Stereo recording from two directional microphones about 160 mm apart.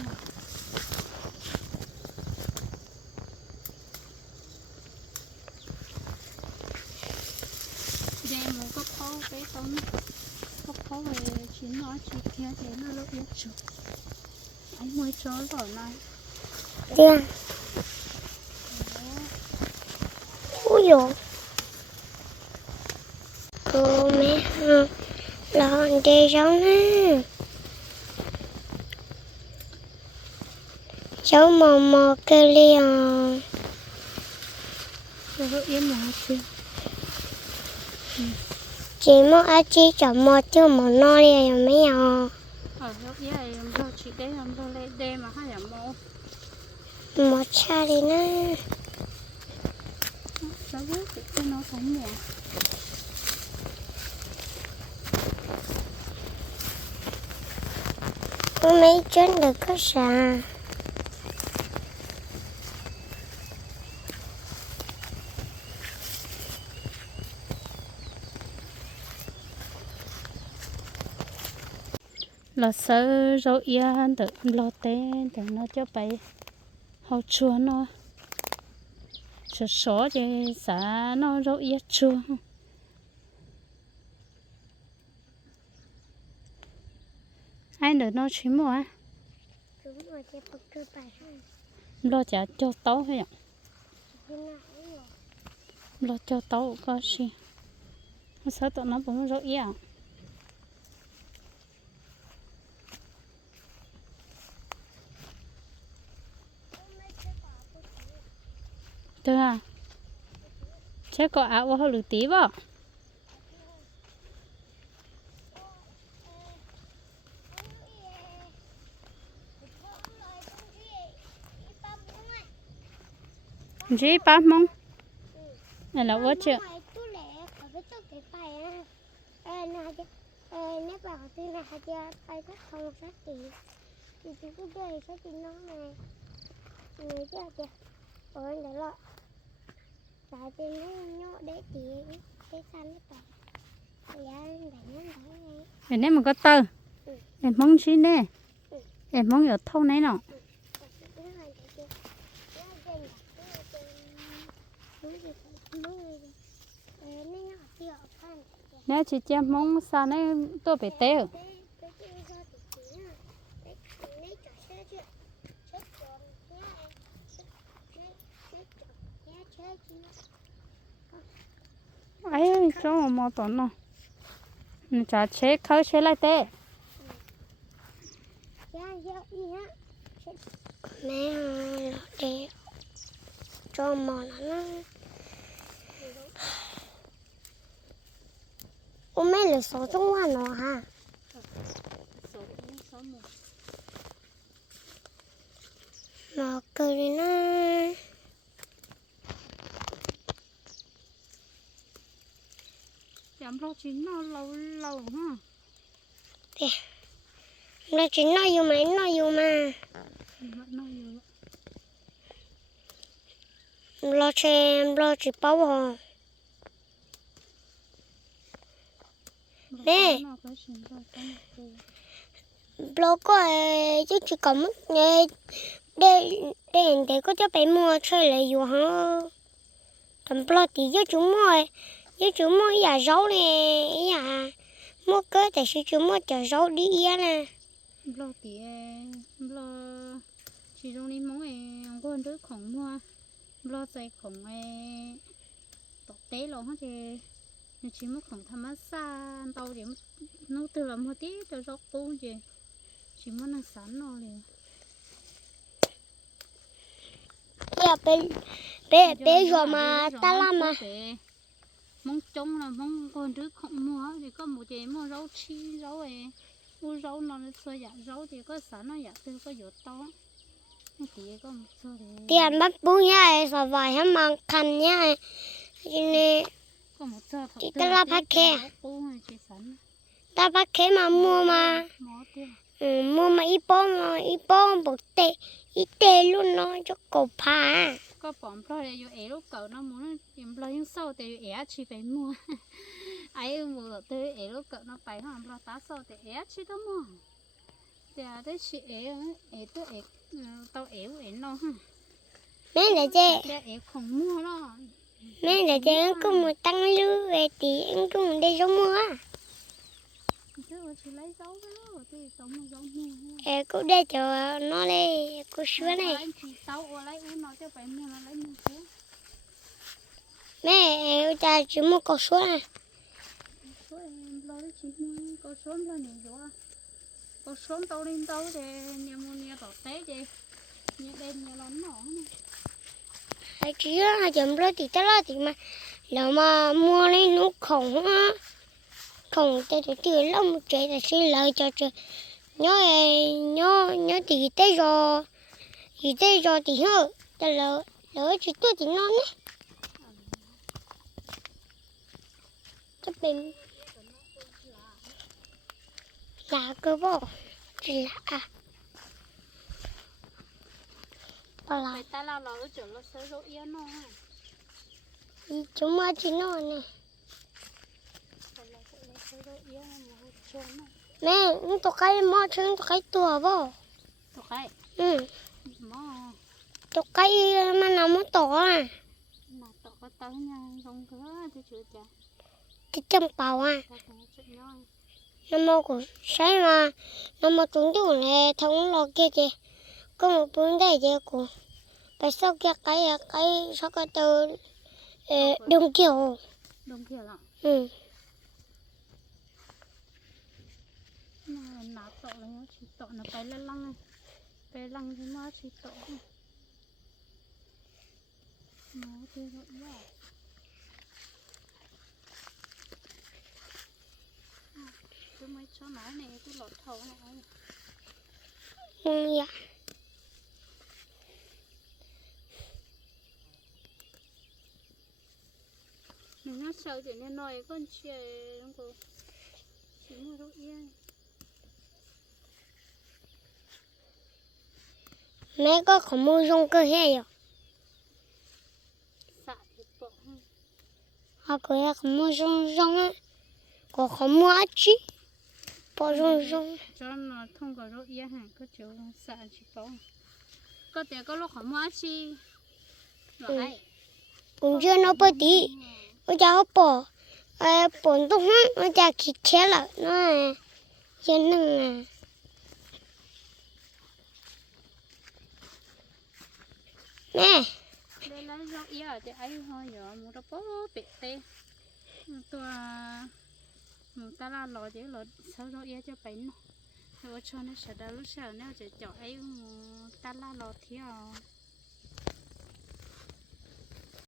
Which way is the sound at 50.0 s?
5° left (ahead or behind).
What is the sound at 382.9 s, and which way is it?
A child's voice, 15° right (ahead or behind).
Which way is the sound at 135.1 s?
25° left (ahead or behind).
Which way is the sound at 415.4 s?
5° left (ahead or behind).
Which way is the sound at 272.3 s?
10° right (ahead or behind).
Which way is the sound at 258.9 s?
10° right (ahead or behind).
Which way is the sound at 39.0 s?
10° left (ahead or behind).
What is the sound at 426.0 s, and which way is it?
Speech, 15° right (ahead or behind).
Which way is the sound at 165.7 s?
80° left.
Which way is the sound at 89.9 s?
45° left (ahead or behind).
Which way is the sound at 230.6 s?
10° right (ahead or behind).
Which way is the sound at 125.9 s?
40° right (ahead or behind).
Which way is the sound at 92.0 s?
30° right (ahead or behind).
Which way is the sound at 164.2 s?
75° left (ahead or behind).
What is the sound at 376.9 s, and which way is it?
A child's voice, 15° right (ahead or behind).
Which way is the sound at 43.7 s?
10° right (ahead or behind).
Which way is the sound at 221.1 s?
5° right (ahead or behind).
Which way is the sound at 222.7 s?
15° right (ahead or behind).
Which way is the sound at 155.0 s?
90° left.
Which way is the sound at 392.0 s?
40° right (ahead or behind).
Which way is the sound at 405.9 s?
10° right (ahead or behind).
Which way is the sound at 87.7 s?
10° right (ahead or behind).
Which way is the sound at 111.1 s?
40° right (ahead or behind).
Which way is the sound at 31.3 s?
10° left (ahead or behind).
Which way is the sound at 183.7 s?
10° right (ahead or behind).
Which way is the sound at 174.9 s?
10° left (ahead or behind).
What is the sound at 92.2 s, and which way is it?
Speech, 35° right (ahead or behind).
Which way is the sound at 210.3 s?
5° right (ahead or behind).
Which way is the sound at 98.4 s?
40° right (ahead or behind).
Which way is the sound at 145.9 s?
Centre (ahead or behind).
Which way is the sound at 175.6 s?
10° right (ahead or behind).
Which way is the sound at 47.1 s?
15° left (ahead or behind).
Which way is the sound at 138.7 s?
10° left (ahead or behind).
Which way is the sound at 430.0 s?
10° right (ahead or behind).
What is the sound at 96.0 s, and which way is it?
Speech, 30° right (ahead or behind).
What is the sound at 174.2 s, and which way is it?
Walk, 25° left (ahead or behind).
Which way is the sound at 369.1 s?
10° right (ahead or behind).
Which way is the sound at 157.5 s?
75° left (ahead or behind).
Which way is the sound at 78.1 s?
10° right (ahead or behind).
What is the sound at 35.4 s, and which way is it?
A child's voice, 5° right (ahead or behind).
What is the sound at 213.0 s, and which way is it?
Cricket, 5° right (ahead or behind).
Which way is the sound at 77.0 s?
40° right (ahead or behind).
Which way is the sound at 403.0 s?
10° left (ahead or behind).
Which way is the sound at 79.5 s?
45° right (ahead or behind).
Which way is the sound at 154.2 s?
5° right (ahead or behind).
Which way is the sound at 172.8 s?
10° left (ahead or behind).